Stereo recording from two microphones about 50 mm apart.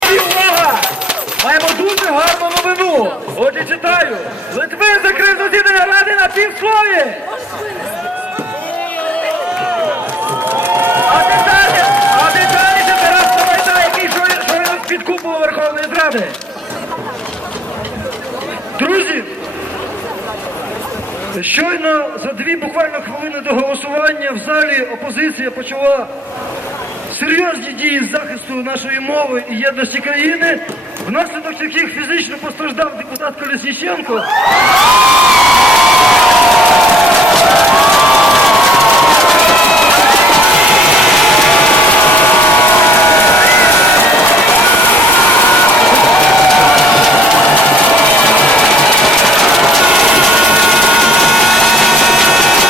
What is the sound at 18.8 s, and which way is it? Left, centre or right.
Chatter, right.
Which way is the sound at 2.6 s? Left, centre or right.
Right.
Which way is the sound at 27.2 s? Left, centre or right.
Right.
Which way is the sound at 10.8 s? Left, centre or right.
Right.